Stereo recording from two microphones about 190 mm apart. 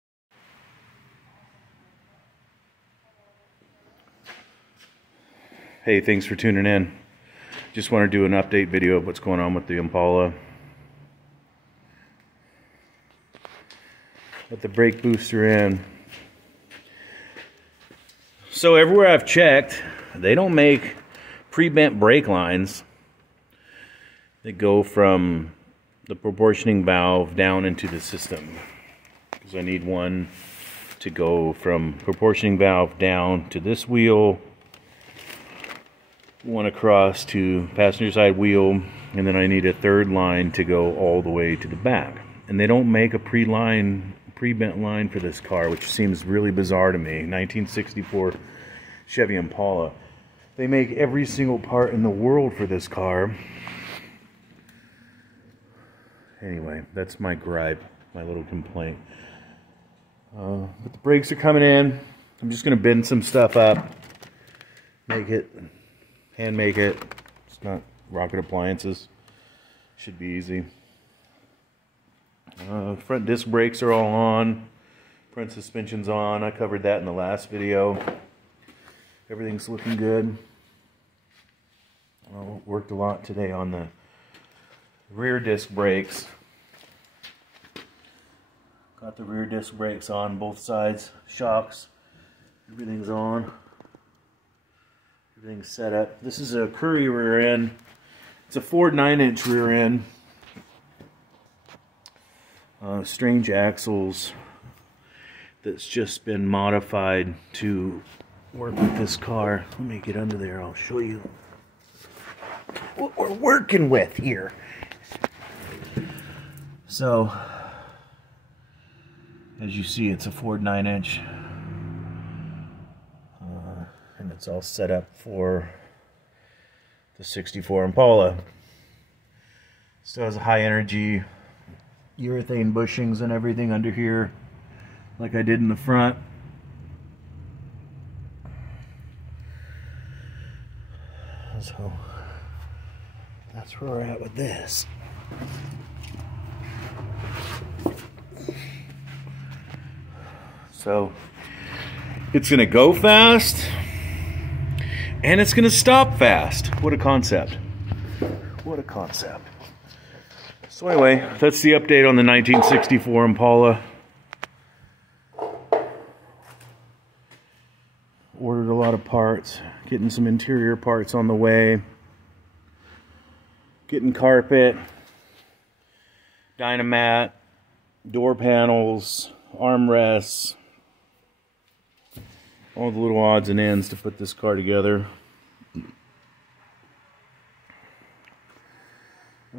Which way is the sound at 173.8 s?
20° right (ahead or behind).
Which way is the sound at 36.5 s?
5° right (ahead or behind).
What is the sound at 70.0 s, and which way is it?
Speech, 15° right (ahead or behind).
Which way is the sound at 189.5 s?
10° left (ahead or behind).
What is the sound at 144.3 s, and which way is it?
Speech, 65° left (ahead or behind).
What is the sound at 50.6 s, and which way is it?
Speech, 10° left (ahead or behind).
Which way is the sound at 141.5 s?
30° right (ahead or behind).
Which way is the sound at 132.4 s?
15° right (ahead or behind).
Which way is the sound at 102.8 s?
10° right (ahead or behind).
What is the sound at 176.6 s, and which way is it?
Speech, 10° right (ahead or behind).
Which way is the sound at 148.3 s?
70° left (ahead or behind).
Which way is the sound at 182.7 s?
15° right (ahead or behind).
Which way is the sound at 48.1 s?
20° left (ahead or behind).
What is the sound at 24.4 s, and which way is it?
Speech, centre (ahead or behind).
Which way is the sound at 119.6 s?
30° right (ahead or behind).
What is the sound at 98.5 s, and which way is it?
Speech, 15° right (ahead or behind).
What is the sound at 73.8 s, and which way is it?
Speech, 5° right (ahead or behind).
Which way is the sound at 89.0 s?
20° right (ahead or behind).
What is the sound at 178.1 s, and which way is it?
Speech, 25° right (ahead or behind).